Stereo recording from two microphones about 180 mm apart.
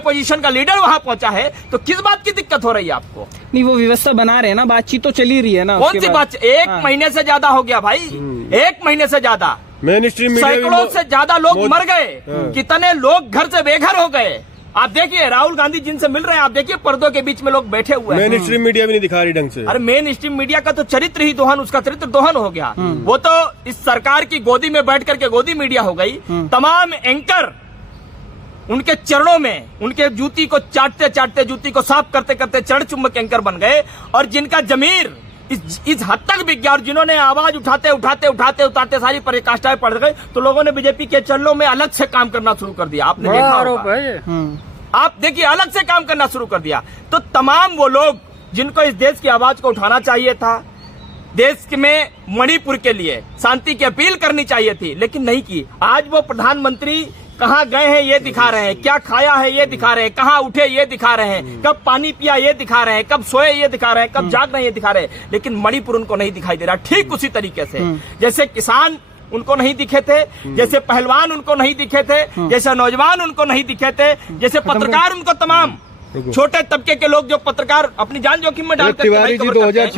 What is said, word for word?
Opposition का leader वहां पहुंचा है तो किस बात की दिक्कत हो रही है आपको? नहीं, वो व्यवस्था बना रहे हैं ना, बातचीत तो चली रही है ना। कौन सी बात? एक हाँ। महीने से ज्यादा हो गया भाई, एक महीने से ज्यादा, सैकड़ों से ज्यादा लोग मर गए, कितने लोग घर से बेघर हो गए। आप देखिए राहुल गांधी जिनसे मिल रहे हैं, आप देखिए पर्दों के बीच में लोग बैठे हुए हैं। मेन स्ट्रीम मीडिया भी नहीं दिखा रही ढंग से। अरे मेन स्ट्रीम मीडिया का तो चरित्र ही दोहन, उसका चरित्र दोहन हो गया। वो तो इस सरकार की गोदी में बैठ करके गोदी मीडिया हो गई। तमाम एंकर उनके चरणों में, उनके जूती को चाटते चाटते, जूती को साफ करते करते चरण चुम्बक एंकर बन गए। और जिनका जमीर इस इस हद तक बिक गया और जिन्होंने आवाज उठाते उठाते उठाते उठाते सारी पराकाष्ठाएं पड़ गई, तो लोगों ने बीजेपी के चरणों में अलग से काम करना शुरू कर दिया। आपने देखा होगा, आप देखिए अलग से काम करना शुरू कर दिया। तो तमाम वो लोग जिनको इस देश की आवाज को उठाना चाहिए था, देश में मणिपुर के लिए शांति की अपील करनी चाहिए थी, लेकिन नहीं की। आज वो प्रधानमंत्री कहाँ गए हैं ये दिखा रहे हैं, क्या खाया है ये दिखा रहे हैं, कहाँ उठे ये दिखा रहे हैं, कब पानी पिया ये दिखा रहे हैं, कब सोए ये दिखा रहे हैं, कब जाग रहे हैं ये दिखा रहे हैं, लेकिन मणिपुर उनको नहीं दिखाई दे रहा। ठीक उसी तरीके से जैसे किसान उनको नहीं दिखे थे, जैसे पहलवान उनको नहीं दिखे थे, जैसे नौजवान उनको नहीं दिखे थे, जैसे पत्रकार उनको, तमाम छोटे तबके के लोग जो पत्रकार अपनी जान जोखिम में डालकर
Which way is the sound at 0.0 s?
5° left (ahead or behind).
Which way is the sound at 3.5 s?
65° right (ahead or behind).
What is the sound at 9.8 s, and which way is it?
Speech, 45° left (ahead or behind).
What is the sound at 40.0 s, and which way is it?
Speech, 10° left (ahead or behind).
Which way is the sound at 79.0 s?
65° left (ahead or behind).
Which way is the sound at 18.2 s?
50° left (ahead or behind).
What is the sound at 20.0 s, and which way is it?
A man's voice, 10° left (ahead or behind).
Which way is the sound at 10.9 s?
5° left (ahead or behind).